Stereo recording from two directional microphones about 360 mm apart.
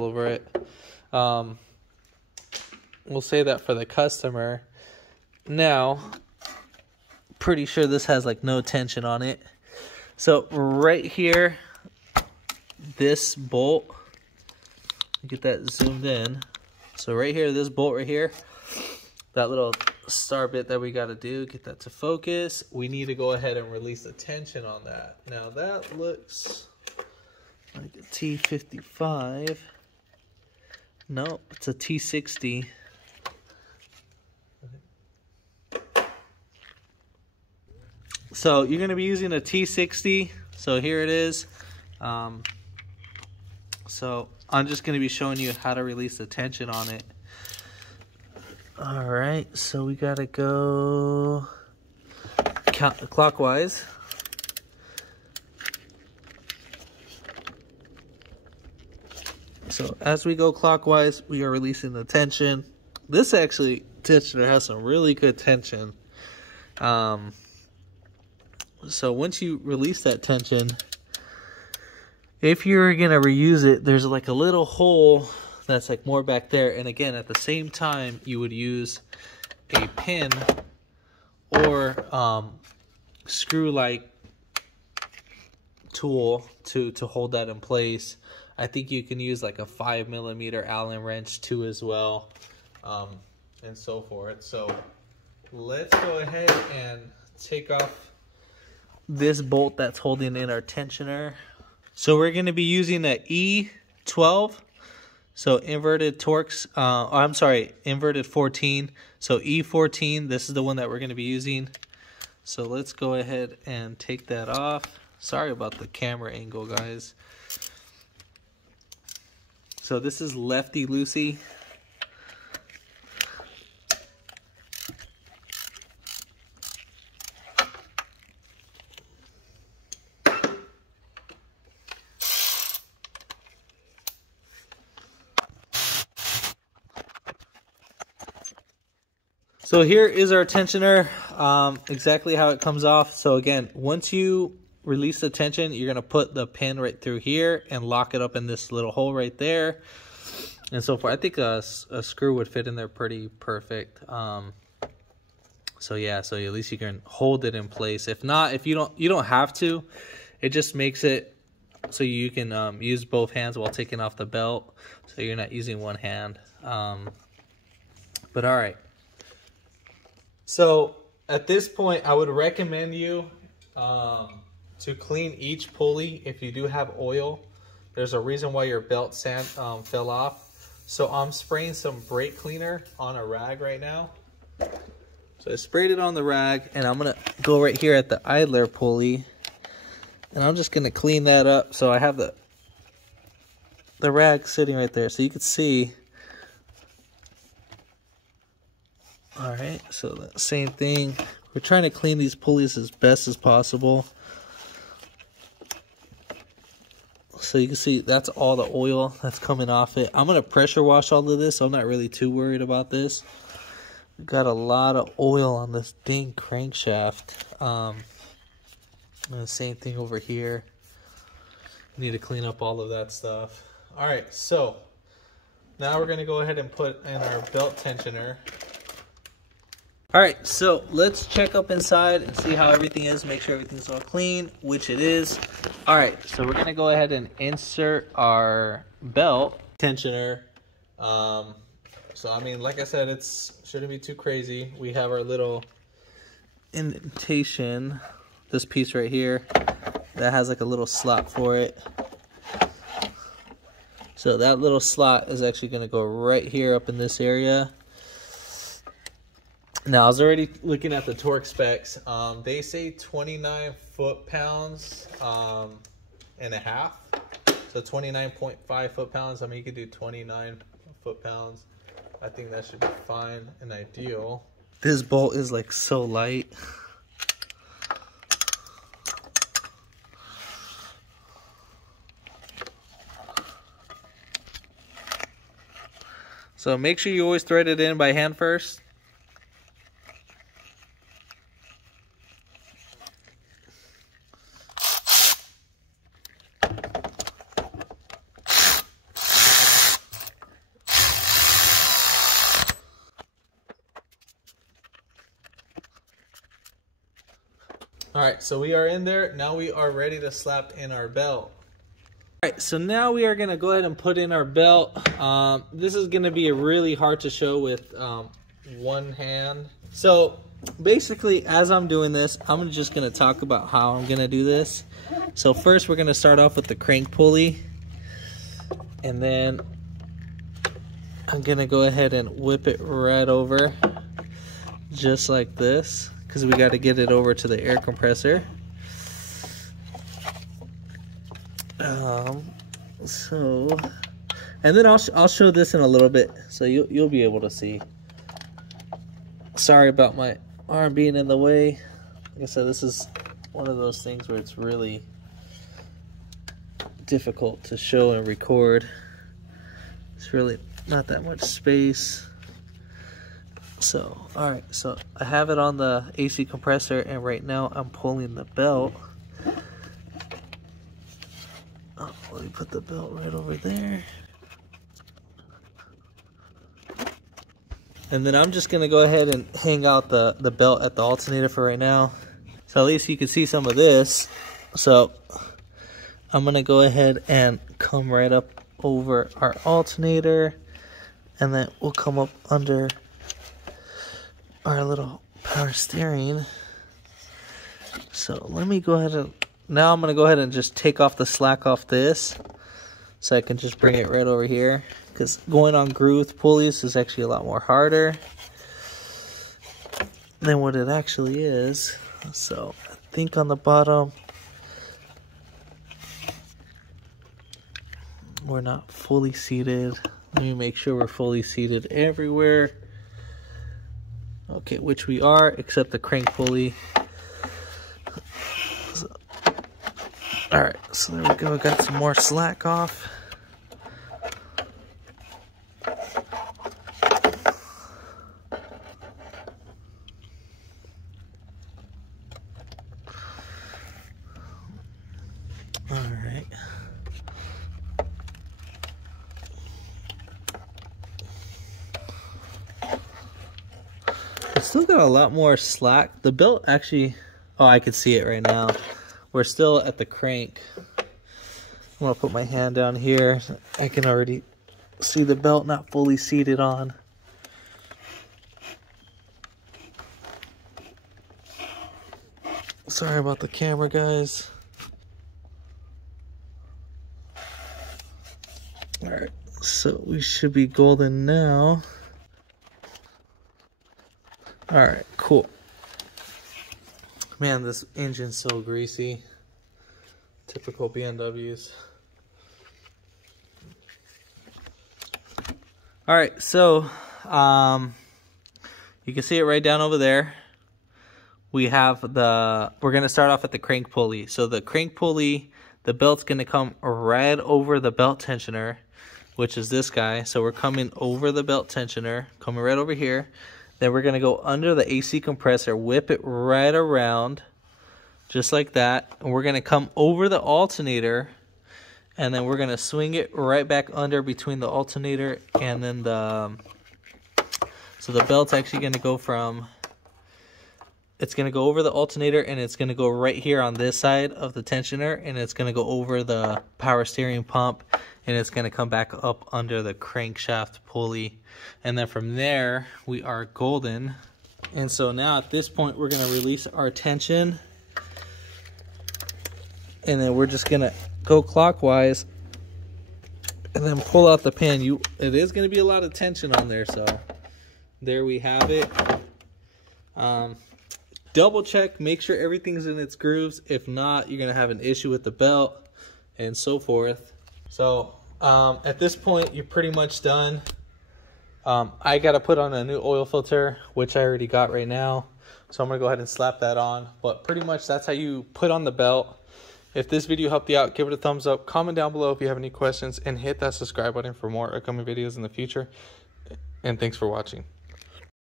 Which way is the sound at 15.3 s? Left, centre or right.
Centre.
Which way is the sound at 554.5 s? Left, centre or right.
Centre.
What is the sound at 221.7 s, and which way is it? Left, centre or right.
Speech, centre.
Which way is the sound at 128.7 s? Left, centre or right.
Centre.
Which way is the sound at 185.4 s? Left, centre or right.
Centre.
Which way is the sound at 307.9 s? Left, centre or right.
Centre.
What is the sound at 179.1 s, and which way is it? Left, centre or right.
Speech, centre.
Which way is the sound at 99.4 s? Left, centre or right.
Right.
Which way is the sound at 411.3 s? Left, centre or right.
Right.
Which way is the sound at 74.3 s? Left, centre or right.
Centre.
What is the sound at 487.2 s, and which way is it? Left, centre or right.
Speech, centre.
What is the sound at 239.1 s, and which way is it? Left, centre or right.
Speech, centre.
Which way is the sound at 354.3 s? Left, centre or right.
Right.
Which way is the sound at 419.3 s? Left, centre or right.
Centre.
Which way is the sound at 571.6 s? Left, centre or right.
Centre.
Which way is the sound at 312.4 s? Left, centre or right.
Centre.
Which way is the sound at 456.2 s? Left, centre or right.
Right.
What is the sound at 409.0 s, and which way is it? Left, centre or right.
Snort, centre.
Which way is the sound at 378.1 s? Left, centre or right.
Right.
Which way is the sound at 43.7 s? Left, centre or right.
Centre.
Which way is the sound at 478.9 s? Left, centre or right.
Right.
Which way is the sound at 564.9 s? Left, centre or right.
Centre.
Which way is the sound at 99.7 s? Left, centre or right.
Centre.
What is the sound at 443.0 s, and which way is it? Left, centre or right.
Mechanisms, centre.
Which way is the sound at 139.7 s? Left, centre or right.
Centre.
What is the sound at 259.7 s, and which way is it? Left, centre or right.
Speech, centre.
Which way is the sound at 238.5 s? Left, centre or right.
Right.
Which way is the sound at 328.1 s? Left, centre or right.
Right.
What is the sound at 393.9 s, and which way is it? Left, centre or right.
Sniff, centre.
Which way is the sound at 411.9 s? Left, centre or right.
Centre.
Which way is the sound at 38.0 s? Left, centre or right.
Centre.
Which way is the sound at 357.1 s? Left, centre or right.
Right.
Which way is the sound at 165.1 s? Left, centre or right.
Centre.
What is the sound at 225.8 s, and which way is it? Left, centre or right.
Speech, centre.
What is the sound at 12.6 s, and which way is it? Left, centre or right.
Speech, centre.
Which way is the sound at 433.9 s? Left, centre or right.
Centre.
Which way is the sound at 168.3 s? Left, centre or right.
Centre.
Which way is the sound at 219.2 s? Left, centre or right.
Centre.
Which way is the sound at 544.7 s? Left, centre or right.
Centre.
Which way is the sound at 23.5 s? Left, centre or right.
Centre.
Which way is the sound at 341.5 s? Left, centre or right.
Right.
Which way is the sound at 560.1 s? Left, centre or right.
Right.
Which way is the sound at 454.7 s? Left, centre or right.
Centre.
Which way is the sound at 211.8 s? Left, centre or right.
Left.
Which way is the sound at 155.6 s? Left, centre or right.
Centre.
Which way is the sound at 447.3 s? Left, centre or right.
Right.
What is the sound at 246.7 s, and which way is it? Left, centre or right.
Speech, centre.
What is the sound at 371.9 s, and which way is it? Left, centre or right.
Speech, centre.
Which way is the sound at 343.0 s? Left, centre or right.
Right.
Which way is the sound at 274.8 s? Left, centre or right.
Centre.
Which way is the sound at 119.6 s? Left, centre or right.
Centre.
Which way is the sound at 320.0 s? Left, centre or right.
Centre.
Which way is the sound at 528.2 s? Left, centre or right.
Centre.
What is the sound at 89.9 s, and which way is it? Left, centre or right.
Speech, left.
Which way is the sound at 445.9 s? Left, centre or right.
Right.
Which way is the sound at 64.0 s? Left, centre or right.
Right.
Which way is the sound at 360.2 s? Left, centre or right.
Right.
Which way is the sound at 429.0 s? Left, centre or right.
Centre.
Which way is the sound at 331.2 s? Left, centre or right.
Centre.